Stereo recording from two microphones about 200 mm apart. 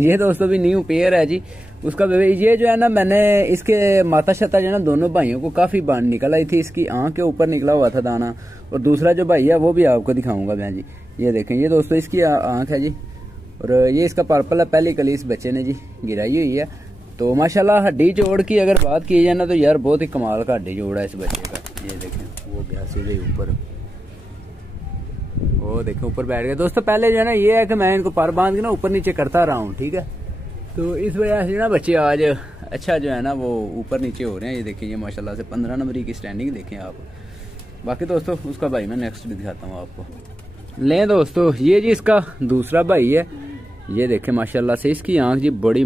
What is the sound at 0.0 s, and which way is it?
A man's voice, 10° right (ahead or behind).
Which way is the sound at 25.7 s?
10° right (ahead or behind).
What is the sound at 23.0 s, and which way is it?
Speech, 15° right (ahead or behind).